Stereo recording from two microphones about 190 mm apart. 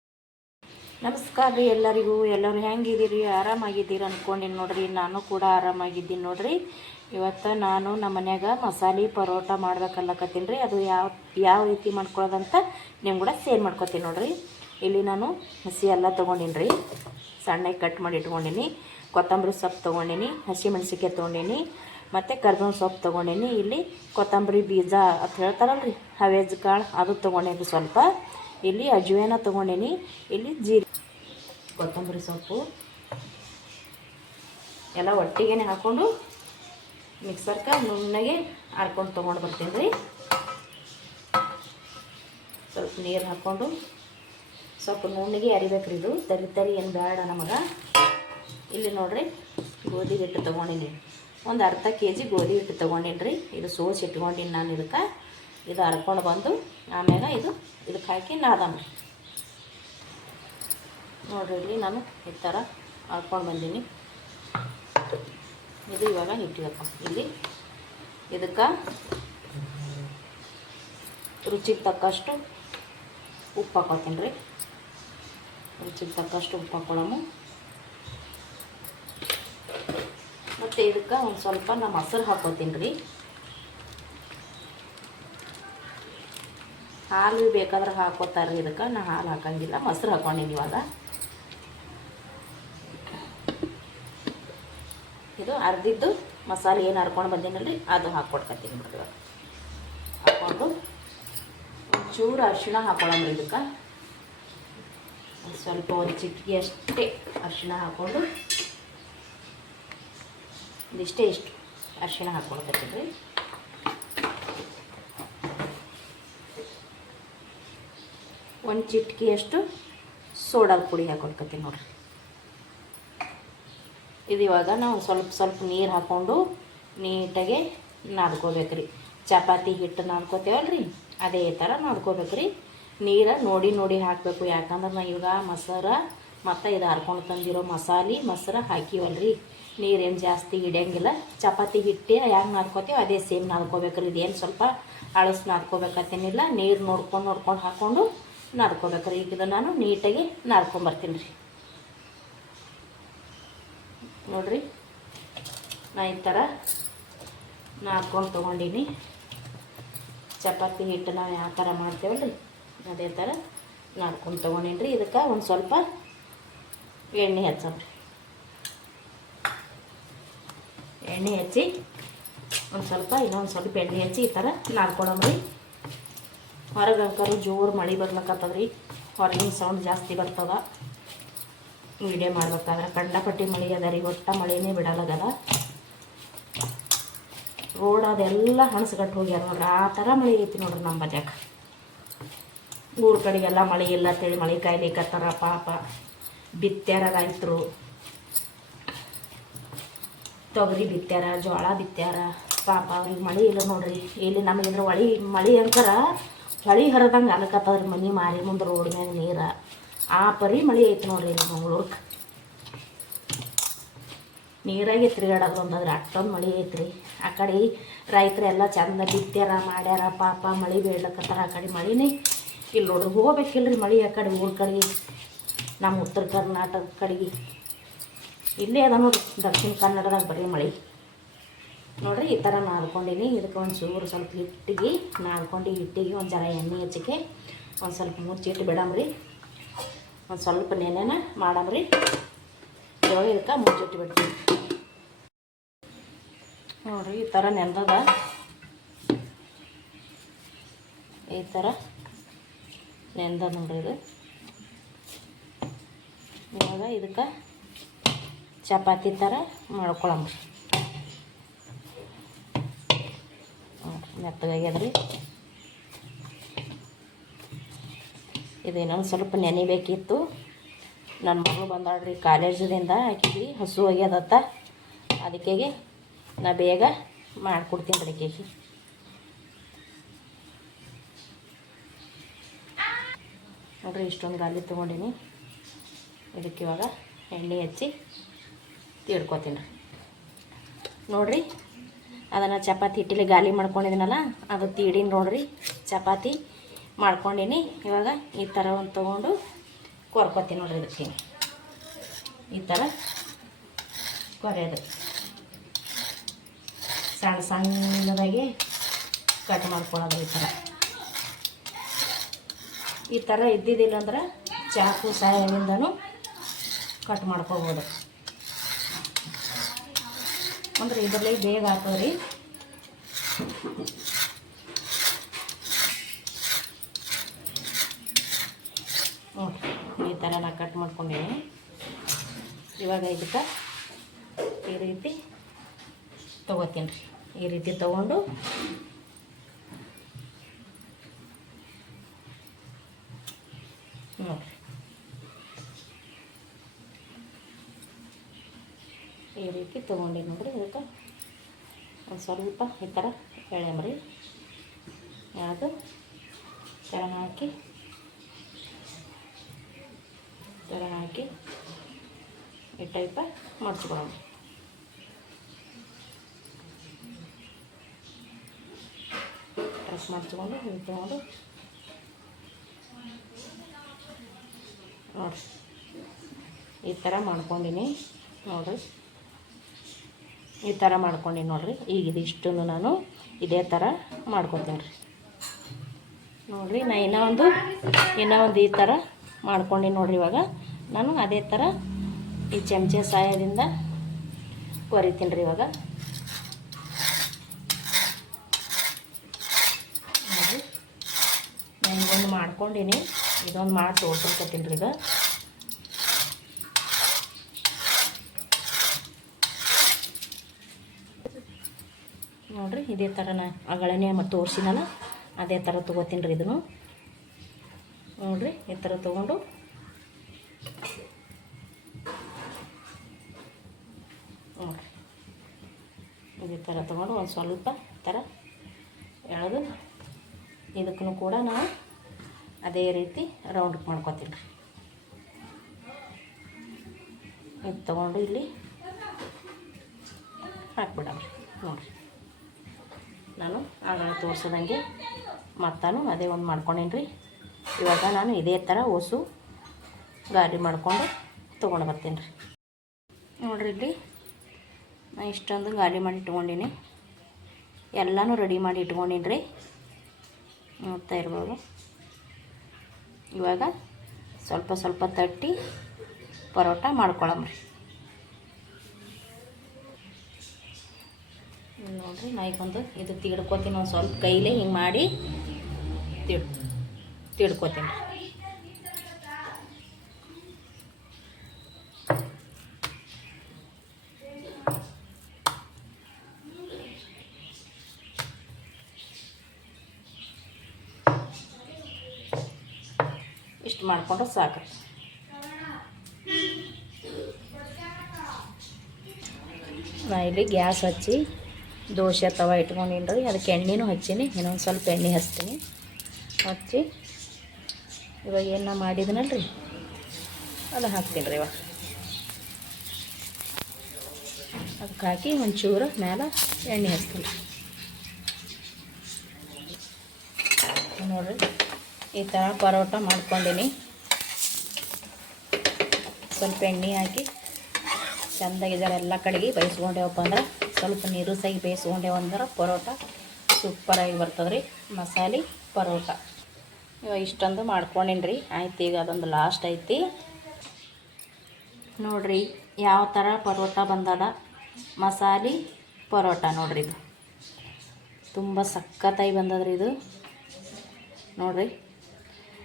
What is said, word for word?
ನಮಸ್ಕಾರ ರೀ ಎಲ್ಲರಿಗೂ. ಎಲ್ಲರೂ ಹೆಂಗಿದ್ದೀರಿ? ಆರಾಮಾಗಿದ್ದೀರಿ ಅಂದ್ಕೊಂಡಿನಿ ನೋಡ್ರಿ. ನಾನು ಕೂಡ ಆರಾಮಾಗಿದ್ದೀನಿ ನೋಡ್ರಿ. ಇವತ್ತು ನಾನು ನಮ್ಮ ಮನ್ಯಾಗ ಮಸಾಲೆ ಪರೋಟ ಮಾಡ್ಬೇಕಲ್ಲಕತ್ತೀನಿ ರೀ. ಅದು ಯಾವ ಯಾವ ರೀತಿ ಮಾಡ್ಕೊಳ್ಳೋದಂತ ನಿಮ್ಮ ಕೂಡ ಸೇರ್ ಮಾಡ್ಕೊತೀನಿ ನೋಡ್ರಿ. ಇಲ್ಲಿ ನಾನು ಹಸಿ ಎಲ್ಲ ತೊಗೊಂಡಿನಿ ರೀ, ಸಣ್ಣಗೆ ಕಟ್ ಮಾಡಿ ಇಟ್ಕೊಂಡಿನಿ. ಕೊತ್ತಂಬರಿ ಸೊಪ್ಪು ತೊಗೊಂಡಿನಿ, ಹಸಿ ಮೆಣಸಿನ್ಕಾಯಿ ತೊಗೊಂಡಿನಿ, ಮತ್ತು ಕರ್ಬೇವಿನ ಸೊಪ್ಪು ತೊಗೊಂಡಿನಿ. ಇಲ್ಲಿ ಕೊತ್ತಂಬರಿ ಬೀಜ ಅಂತ ಹೇಳ್ತಾರಲ್ರಿ, ಹವೇಜ್ ಕಾಳು ಅದು ತೊಗೊಂಡಿನಿ ಸ್ವಲ್ಪ. ಇಲ್ಲಿ ಅಜ್ವೇನ ತೊಗೊಂಡಿನಿ. ಇಲ್ಲಿ ಜೀರಿಗೆ, ಕೊತ್ತಂಬರಿ ಸೊಪ್ಪು ಎಲ್ಲ ಒಟ್ಟಿಗೆ ಹಾಕ್ಕೊಂಡು ಮಿಕ್ಸರ್ಗೆ ನುಣ್ಣಗೆ ಹಾಕ್ಕೊಂಡು ತೊಗೊಂಡು ಬರ್ತೀನಿ ರೀ. ಸ್ವಲ್ಪ ನೀರು ಹಾಕ್ಕೊಂಡು ಸ್ವಲ್ಪ ನುಣ್ಣಗೆ ಅರಿಬೇಕ್ರಿ. ಇದು ತರಿ ತರಿ ಏನು ಬೇಡ ನಮಗೆ. ಇಲ್ಲಿ ನೋಡಿರಿ, ಗೋಧಿ ಹಿಟ್ಟು ತೊಗೊಂಡಿನಿ. ಒಂದು ಅರ್ಧ ಕೆ ಜಿ ಗೋಧಿ ಹಿಟ್ಟು ತೊಗೊಂಡಿನಿ ರೀ. ಇದು ಸೋಸಿ ಇಟ್ಕೊಂಡಿನಿ ನಾನು. ಇದಕ್ಕೆ ಇದು ಹರ್ಕೊಂಡು ಬಂದು ಆಮೇಲೆ ಇದು ಇದಕ್ಕೆ ಹಾಕಿ ನಾದಮ್ರಿ. ನೋಡಿರಿ, ಇಲ್ಲಿ ನಾನು ಈ ಥರ ಹರ್ಕೊಂಡು ಬಂದೀನಿ. ಇದು ಇವಾಗ ಹಿಟ್ಟಿಗೆ ಇಲ್ಲಿ ಇದಕ್ಕೆ ರುಚಿಗೆ ತಕ್ಕಷ್ಟು ಉಪ್ಪು ಹಾಕೋತೀನಿ ರೀ. ರುಚಿಗೆ ತಕ್ಕಷ್ಟು ಉಪ್ಪು ಹಾಕೊಳ್ಳೋము. ಮತ್ತು ಇದಕ್ಕೆ ಒಂದು ಸ್ವಲ್ಪ ನಾನು ಮೊಸರು ಹಾಕೋತೀನಿ ರೀ. ಹಾಲು ಬೇಕಾದ್ರೆ ಹಾಕೋತಾರೆ ಇದಕ್ಕೆ. ನಾನು ಹಾಲು ಹಾಕೋಂಗಿಲ್ಲ, ಮೊಸರು ಹಾಕೊಂಡಿನಿ ಇವಾಗ. ಇದು ಅರ್ದಿದ್ದು ಮಸಾಲೆ ಏನು ಹರ್ಕೊಂಡು ಬಂದೀನಲ್ರಿ, ಅದು ಹಾಕ್ಕೊಡ್ಕತ್ತೀನಿ ಬಿಡ್ರಿ. ಹಾಕ್ಕೊಂಡು ಒಂಚೂರು ಅರಿಶಿಣ ಹಾಕೊಳ್ಳೋಮ್ರಿ ಇದಕ್ಕೆ. ಸ್ವಲ್ಪ ಒಂದು ಚಿಟಿಕೆ ಅಷ್ಟೇ ಅರಿಶಿಣ ಹಾಕ್ಕೊಂಡು ಇದಿಷ್ಟೇ ಇಷ್ಟು ಅರಿಶಿಣ ಹಾಕ್ಕೊಡ್ಕತ್ತೀನಿ ರೀ. ಒಂದು ಚಿಟಿಕೆಯಷ್ಟು ಸೋಡಾ ಪುಡಿ ಹಾಕೊಡ್ಕತ್ತೀನಿ ನೋಡಿರಿ. ಇದು ಇವಾಗ ನಾವು ಸ್ವಲ್ಪ ಸ್ವಲ್ಪ ನೀರು ಹಾಕ್ಕೊಂಡು ನೀಟಾಗೆ ನಾದ್ಕೋಬೇಕ್ರಿ. ಚಪಾತಿ ಹಿಟ್ಟು ನಾದ್ಕೋತೇವಲ್ರಿ, ಅದೇ ಥರ ನಾದ್ಕೋಬೇಕ್ರಿ. ನೀರು ನೋಡಿ ನೋಡಿ ಹಾಕಬೇಕು. ಯಾಕಂದ್ರೆ ನಾವು ಇವಾಗ ಮೊಸರು ಮತ್ತು ಇದು ಹರ್ಕೊಂಡು ತಂದಿರೋ ಮಸಾಲೆ ಮೊಸರು ಹಾಕಿವಲ್ರಿ, ನೀರೇನು ಜಾಸ್ತಿ ಹಿಡಿಯಂಗಿಲ್ಲ. ಚಪಾತಿ ಹಿಟ್ಟು ಹೆಂಗೆ ನಾದ್ಕೋತೀವಿ ಅದೇ ಸೇಮ್ ನಾದ್ಕೋಬೇಕ್ರಿ. ಇದೇನು ಸ್ವಲ್ಪ ಅಳಸು ನಾದ್ಕೋಬೇಕತ್ತೇನಿಲ್ಲ. ನೀರು ನೋಡ್ಕೊಂಡು ನೋಡ್ಕೊಂಡು ಹಾಕ್ಕೊಂಡು ನಾದ್ಕೋಬೇಕ್ರಿ. ಈಗ ಇದು ನಾನು ನೀಟಾಗಿ ನಾದ್ಕೊಂಬರ್ತೀನಿ ರೀ. ನೋಡಿರಿ, ನಾ ಈ ಥರ ನಾದ್ಕೊಂಡು ತೊಗೊಂಡಿನಿ. ಚಪಾತಿ ಹಿಟ್ಟು ನಾವು ಯಾವ ಥರ ಮಾಡ್ತೇವಲ್ರಿ ಅದೇ ಥರ ನಾದ್ಕೊಂಡು ತೊಗೊಂಡೀನಿ ರೀ. ಇದಕ್ಕೆ ಒಂದು ಸ್ವಲ್ಪ ಎಣ್ಣೆ ಹಚ್ಚಮ್ರಿ. ಎಣ್ಣೆ ಹಚ್ಚಿ ಒಂದು ಸ್ವಲ್ಪ ಇನ್ನೊಂದು ಸ್ವಲ್ಪ ಎಣ್ಣೆ ಹಚ್ಚಿ ಈ ಥರ ನಾದ್ಕೊಳಮ್ರಿ. ಹೊರಗೆ ಅಂಕರು ಜೋರು ಮಳೆ ಬರ್ಲಕ್ಕತ್ತದ್ರಿ. ಹೊರಗಿನ ಸೌಂಡ್ ಜಾಸ್ತಿ ಬರ್ತದ. ವಿಡಿಯೋ ಮಾಡ್ಬೇಕಾದ್ರೆ ಕಂಡಪಟ್ಟಿ ಮಳೆ ಅದ ರೀ. ಒಟ್ಟ ಮಳೆನೇ ಬಿಡಲಾಗದ. ರೋಡ್ ಅದೆಲ್ಲ ಹಣಸ್ಗಟ್ಟು ಹೋಗ್ಯಾರ ನೋಡ್ರಿ. ಆ ಥರ ಮಳೆ ಐತಿ ನೋಡ್ರಿ ನಮ್ಮ ಬಜಾಕ. ಊರ ಕಡೆಗೆಲ್ಲ ಮಳೆ ಇಲ್ಲ ಅಂತೇಳಿ ಮಳೆ ಕಾಯ್ಲಿಕ್ಕತ್ತಾರ ಪಾಪ. ಬಿತ್ತ್ಯಾರ ರೈತರು, ತೊಗರಿ ಬಿತ್ತ್ಯಾರ, ಜೋಳ ಬಿತ್ತ್ಯಾರ ಪಾಪ. ಅವ್ರಿಗೆ ಮಳೆ ಇಲ್ಲ ನೋಡ್ರಿ. ಇಲ್ಲಿ ನಮಗಿದ್ರೆ ಹೊಳಿ ಮಳೆ ಅಂಕರ ಹೊಳಿ ಹರಿದಂಗೆ ಅಲಕತ್ತವ್ರಿ. ಮನೆ ಮಾರಿ ಮುಂದೆ ರೋಡ್ ಮ್ಯಾಗ ನೀರು ಆ ಪರಿ ಮಳೆ ಐತಿ ನೋಡ್ರಿ ಇಲ್ಲಿ ಮಂಗ್ಳೂರ್ಗೆ. ನೀರಾಗೆ ತಿರುಗಾಡೋದು ಒಂದಾದ್ರೆ ಅಷ್ಟೊಂದು ಮಳೆ ಐತ್ರಿ. ಆ ಕಡೆ ರೈತರೆಲ್ಲ ಚಂದ ಬಿತ್ತ್ಯಾರ ಮಾಡ್ಯಾರ ಪಾಪ. ಮಳೆ ಬೇಡ್ಲಕ್ಕತ್ತಾರ. ಆ ಕಡೆ ಮಳೆನೇ ಇಲ್ಲಿ ನೋಡ್ರಿ. ಹೋಗ್ಬೇಕಿಲ್ರಿ ಮಳೆ ಆ ಕಡೆ ಊರ ಕಡೆಗೆ, ನಮ್ಮ ಉತ್ತರ ಕರ್ನಾಟಕ ಕಡೆಗೆ. ಇಲ್ಲೇ ಅದ ನೋಡ್ರಿ ದಕ್ಷಿಣ ಕನ್ನಡದಾಗ ಬರೀ ಮಳೆ ನೋಡ್ರಿ. ಈ ಥರ ನಾದ್ಕೊಂಡಿನಿ. ಇದಕ್ಕೆ ಒಂದು ಚೂರು ಸ್ವಲ್ಪ ಹಿಟ್ಟಿಗೆ ನಾದ್ಕೊಂಡು ಹಿಟ್ಟಿಗೆ ಒಂದು ಜರ ಎಣ್ಣೆ ಹಚ್ಚಿಕೆ ಒಂದು ಸ್ವಲ್ಪ ಮುಚ್ಚಿಟ್ಟು ಬಿಡಮ್ರಿ. ಒಂದು ಸ್ವಲ್ಪ ನೆನೆನ ಮಾಡಮ್ರಿ. ಇವಾಗ ಇದಕ್ಕೆ ಮುಚ್ಚಿಟ್ಟು ಬಿಡ್ತೀವಿ ನೋಡಿರಿ. ಈ ಥರ ನೆಂದದ. ಈ ಥರ ನೆಂದ ನೋಡ್ರಿ ಇದು. ಇವಾಗ ಇದಕ್ಕೆ ಚಪಾತಿ ಥರ ಮಾಡ್ಕೊಳಮ್ರಿ. ಮೆತ್ತಗಾಗ್ಯದ್ರಿ. ಇದು ಇನ್ನೊಂದು ಸ್ವಲ್ಪ ನೆನೆಬೇಕಿತ್ತು. ನನ್ನ ಮಗಳು ಬಂದಾಳ್ರಿ ಕಾಲೇಜದಿಂದ. ಆಕೆಗೆ ಹಸು ಆಗ್ಯದತ್ತ. ಅದಕ್ಕೆ ನಾ ಬೇಗ ಮಾಡಿಕೊಡ್ತೀನಿ ರೀ ಆಕೆಗೆ. ನೋಡ್ರಿ ಇಷ್ಟೊಂದು ಗಾಲಿ ತೊಗೊಂಡಿನಿ. ಇದಕ್ಕೆ ಇವಾಗ ಎಣ್ಣೆ ಹಚ್ಚಿ ತೀಡ್ಕೊತೀನಿ ನೋಡ್ರಿ. ಅದನ್ನು ಚಪಾತಿ ಹಿಟ್ಟಿಲಿ ಗಾಲಿ ಮಾಡ್ಕೊಂಡಿದ್ದೀನಲ್ಲ ಅದು ತೀಡಿನ ನೋಡ್ರಿ ಚಪಾತಿ ಮಾಡ್ಕೊಂಡಿನಿ. ಇವಾಗ ಈ ಥರ ಒಂದು ತೊಗೊಂಡು ಕೊರ್ಕೊತೀನಿ ನೋಡ್ರಿ. ಇದಕ್ಕೆ ಈ ಥರ ಕೊರೆಯೋದು ಸಣ್ಣ ಸಣ್ಣದಾಗಿ ಕಟ್ ಮಾಡ್ಕೊಳ್ಳೋದು. ಈ ಥರ ಈ ಥರ ಇದ್ದಿದ್ದಿಲ್ಲ ಅಂದ್ರೆ ಚಾಕು ಸಹಾಯದಿಂದನೂ ಕಟ್ ಮಾಡ್ಕೊಬೋದು. ಅಂದ್ರೆ ಇದರಲ್ಲಿ ಬೇಗ ಆಗ್ತದ್ರಿ. ನೋಡಿರಿ ಈ ಥರ ನಾ ಕಟ್ ಮಾಡ್ಕೊಂಡೀನಿ. ಇವಾಗ ಇದಕ್ಕೆ ಈ ರೀತಿ ತೊಗೋತೀನಿ ರೀ. ಈ ರೀತಿ ತೊಗೊಂಡು ನೋಡಿರಿ ಈ ರೀತಿ ತೊಗೊಂಡು ನೋಡಿರಿ. ಇದಕ್ಕೆ ಒಂದು ಸ್ವಲ್ಪ ಈ ಥರ ಎಳೆಮ್ರಿ ಅದು ತೆರನ ಹಾಕಿ ತೆರನ ಹಾಕಿ ಈ ಟೈಪ ಮಡ್ಚ್ಕೊಳ್ಳೋಣ. ಪ್ರೆಸ್ ಮಾಡ್ಕೊಂಡು ಇದು ತೊಗೊಂಡು ನೋಡಿರಿ ಈ ಥರ ಮಾಡ್ಕೊಂಡಿನಿ ನೋಡಿರಿ. ಈ ಥರ ಮಾಡ್ಕೊಂಡು ನೋಡಿರಿ. ಈಗ ಇದಿಷ್ಟನ್ನು ನಾನು ಇದೇ ಥರ ಮಾಡ್ಕೊತೀನಿ ರೀ ನೋಡಿರಿ. ನಾ ಇನ್ನೂ ಒಂದು ಇನ್ನೂ ಒಂದು ಈ ಥರ ಮಾಡ್ಕೊಂಡು ನೋಡಿರಿ. ಇವಾಗ ನಾನು ಅದೇ ಥರ ಈ ಚಮಚೆ ಸಹಾಯದಿಂದ ಕೊರಿತೀನಿ ರೀ. ಇವಾಗ ನೋಡಿರಿ ನಾನು ಇದೊಂದು ಮಾಡ್ಕೊಂಡಿನಿ. ಇದೊಂದು ಮಾಡಿ ತೋರ್ಸ್ಕೊತೀನಿ ರೀ. ಈಗ ನೋಡಿರಿ ಇದೇ ಥರ ನಾ ಅಗಳನೆ ಮತ್ತು ತೋರಿಸಿನಲ್ಲ ಅದೇ ಥರ ತೊಗೋತೀನಿ ರೀ. ಇದನ್ನು ನೋಡಿರಿ ಈ ಥರ ತೊಗೊಂಡು ನೋಡಿರಿ ಇದೇ ಥರ ತೊಗೊಂಡು ಒಂದು ಸ್ವಲ್ಪ ಥರ ಎಳೆದು ಇದಕ್ಕೂ ಕೂಡ ನಾವು ಅದೇ ರೀತಿ ರೌಂಡ್ ಮಾಡ್ಕೊತೀನಿ ರೀ. ಇದು ತೊಗೊಂಡು ಇಲ್ಲಿ ಹಾಕ್ಬಿಡಮ್ರಿ. ನೋಡಿರಿ ನಾನು ಆಗ ತೋರಿಸೋದಂಗೆ ಮತ್ತಾನು ಅದೇ ಒಂದು ಮಾಡ್ಕೊಂಡೇನಿ ರೀ. ಇವಾಗ ನಾನು ಇದೇ ಥರ ಹೊಸು ಗಾಲಿ ಮಾಡ್ಕೊಂಡು ತೊಗೊಂಡು ಬರ್ತೀನಿ ರೀ. ನೋಡಿರಿ ಇಲ್ಲಿ ನಾನು ಇಷ್ಟೊಂದು ಗಾಲಿ ಮಾಡಿ ಇಟ್ಕೊಂಡೀನಿ. ಎಲ್ಲನೂ ರೆಡಿ ಮಾಡಿ ಇಟ್ಕೊಂಡೀನಿ ರೀ. ನೋಡ್ತಾ ಇರ್ಬೋದು. ಇವಾಗ ಸ್ವಲ್ಪ ಸ್ವಲ್ಪ ತಟ್ಟಿ ಪರೋಟ ಮಾಡ್ಕೊಳ್ಳಮ್ರಿ. ನೋಡಿರಿ ನಾ ಈಗೊಂದು ಇದು ತೀಡ್ಕೋತೀನಿ. ಒಂದು ಸ್ವಲ್ಪ ಕೈಲೇ ಹಿಂಗೆ ಮಾಡಿ ತೀಡ್ ತೀಡ್ಕೋತೀನಿ. ಇಷ್ಟು ಮಾಡಿಕೊಂಡ್ರೆ ಸಾಕು. ನಾ ಇಲ್ಲಿ ಗ್ಯಾಸ್ ಹಚ್ಚಿ ದೋಸೆ ತವ ಇಟ್ಕೊಂಡಿನಿ ರೀ. ಅದಕ್ಕೆ ಎಣ್ಣೆನೂ ಹಚ್ಚೀನಿ. ಇನ್ನೊಂದು ಸ್ವಲ್ಪ ಎಣ್ಣೆ ಹಚ್ತೀನಿ. ಹಚ್ಚಿ ಇವಾಗ ಏನು ಮಾಡಿದ್ನಲ್ಲ ರೀ ಅದು ಹಾಕ್ತೀನಿ ರೀ. ಇವಾಗ ಅದಕ್ಕೆ ಹಾಕಿ ಒಂಚೂರು ಮೇಲೆ ಎಣ್ಣೆ ಹಚ್ತೀನಿ ನೋಡಿರಿ. ಈ ಥರ ಪರೋಟ ಮಾಡ್ಕೊಂಡಿನಿ. ಸ್ವಲ್ಪ ಎಣ್ಣೆ ಹಾಕಿ ಚೆಂದಾಗಿ ಇದೆಲ್ಲ ಕಡೆಗೆ ಬೇಯಿಸ್ಕೊಂಡೇವಪ್ಪ ಅಂದ್ರೆ ಸ್ವಲ್ಪ ನೀರು ಸಹಿ ಬೇಯಿಸ್ಕೊಂಡೇವು ಅಂದ್ರೆ ಪರೋಟ ಸೂಪರಾಗಿ ಬರ್ತದೆ ರೀ. ಮಸಾಲೆ ಪರೋಟ ಇವಾಗ ಇಷ್ಟೊಂದು ಮಾಡ್ಕೊಂಡೇನಿ ರೀ. ಆಯ್ತು ಈಗ ಅದೊಂದು ಲಾಸ್ಟ್ ಐತಿ ನೋಡಿರಿ ಯಾವ ಥರ ಪರೋಟ ಬಂದದ. ಮಸಾಲೆ ಪರೋಟ ನೋಡಿರಿ. ಇದು ತುಂಬ ಸಖತ್ತಾಗಿ ಬಂದದ್ರಿ. ಇದು ನೋಡಿರಿ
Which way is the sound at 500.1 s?
Centre (ahead or behind).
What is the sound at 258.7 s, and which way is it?
A woman's voice, 20° left (ahead or behind).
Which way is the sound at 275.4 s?
20° left (ahead or behind).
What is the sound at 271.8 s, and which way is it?
A woman's voice, 25° left (ahead or behind).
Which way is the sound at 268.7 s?
20° left (ahead or behind).